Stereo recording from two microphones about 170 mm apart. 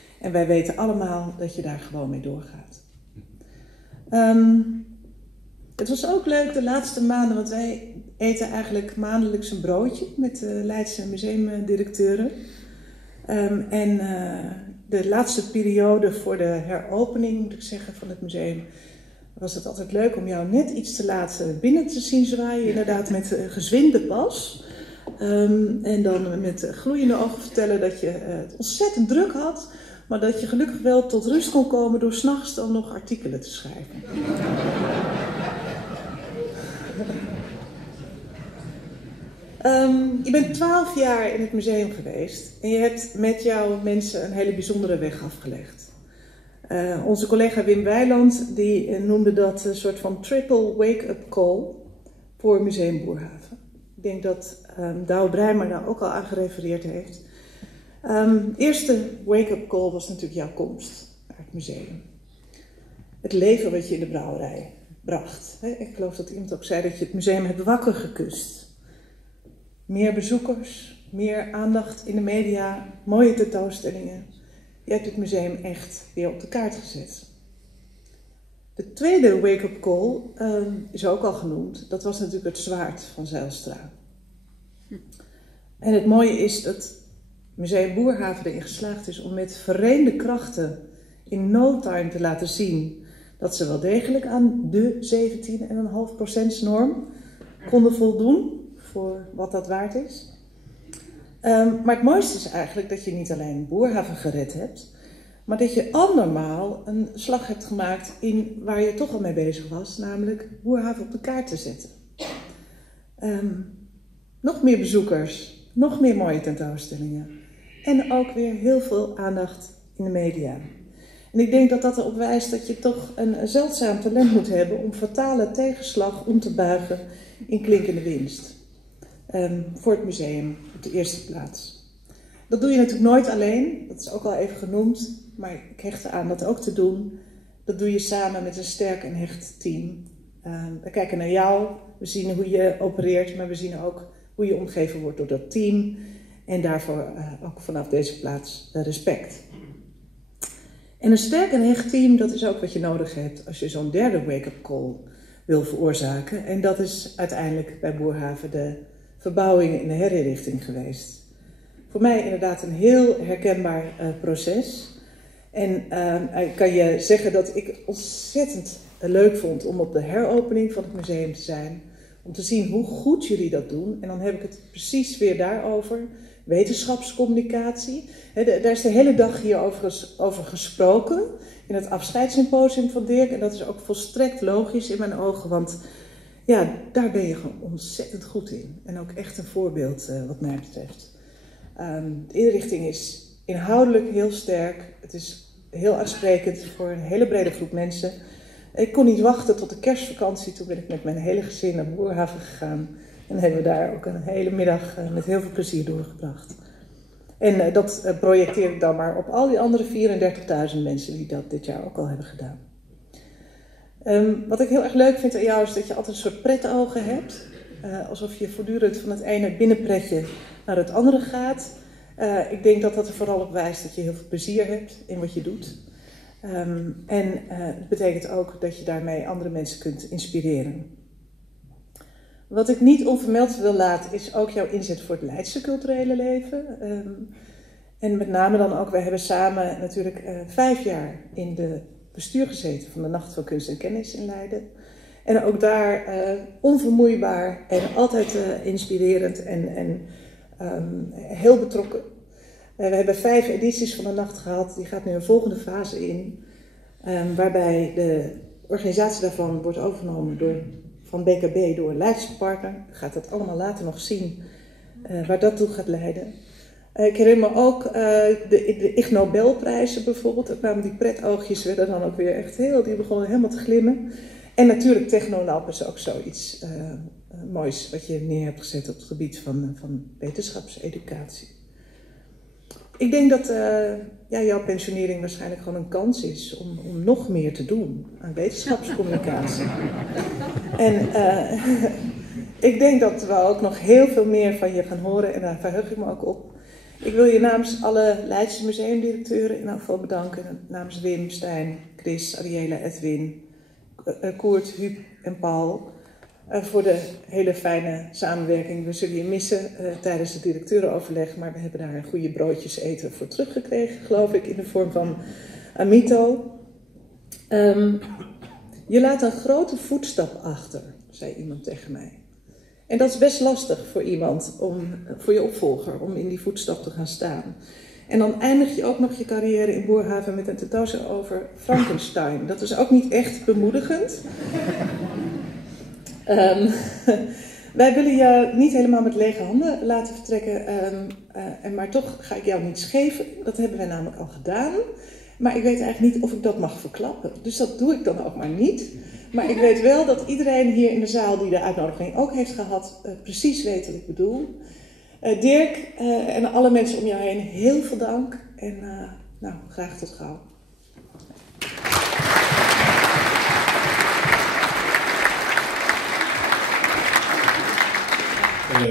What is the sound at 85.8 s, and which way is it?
Speech, centre (ahead or behind).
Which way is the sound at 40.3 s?
Centre (ahead or behind).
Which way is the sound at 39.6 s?
Centre (ahead or behind).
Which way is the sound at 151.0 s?
Centre (ahead or behind).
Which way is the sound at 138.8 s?
Centre (ahead or behind).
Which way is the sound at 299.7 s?
Centre (ahead or behind).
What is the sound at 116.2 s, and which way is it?
A woman's voice, centre (ahead or behind).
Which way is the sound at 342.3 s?
Centre (ahead or behind).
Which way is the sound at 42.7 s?
Centre (ahead or behind).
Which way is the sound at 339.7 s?
Centre (ahead or behind).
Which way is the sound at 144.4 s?
Centre (ahead or behind).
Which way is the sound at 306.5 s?
Centre (ahead or behind).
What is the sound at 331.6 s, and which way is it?
A woman's voice, centre (ahead or behind).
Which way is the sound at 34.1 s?
Centre (ahead or behind).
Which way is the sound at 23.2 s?
Centre (ahead or behind).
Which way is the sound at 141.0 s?
Centre (ahead or behind).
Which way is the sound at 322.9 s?
Centre (ahead or behind).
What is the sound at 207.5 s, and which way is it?
Speech, centre (ahead or behind).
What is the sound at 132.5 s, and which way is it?
A woman's voice, centre (ahead or behind).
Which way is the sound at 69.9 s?
Centre (ahead or behind).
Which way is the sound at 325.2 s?
Centre (ahead or behind).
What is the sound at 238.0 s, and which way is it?
A man's voice, centre (ahead or behind).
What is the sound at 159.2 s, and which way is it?
Speech, centre (ahead or behind).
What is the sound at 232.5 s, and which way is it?
A man's voice, centre (ahead or behind).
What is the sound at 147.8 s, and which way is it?
Speech, centre (ahead or behind).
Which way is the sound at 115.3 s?
Centre (ahead or behind).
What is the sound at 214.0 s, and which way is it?
Speech, centre (ahead or behind).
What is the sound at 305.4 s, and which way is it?
Speech, 35° left (ahead or behind).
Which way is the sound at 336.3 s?
Centre (ahead or behind).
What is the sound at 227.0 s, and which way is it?
Speech, centre (ahead or behind).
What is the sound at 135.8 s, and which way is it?
A woman's voice, centre (ahead or behind).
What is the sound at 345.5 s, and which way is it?
A woman's voice, centre (ahead or behind).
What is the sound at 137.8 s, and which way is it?
A woman's voice, centre (ahead or behind).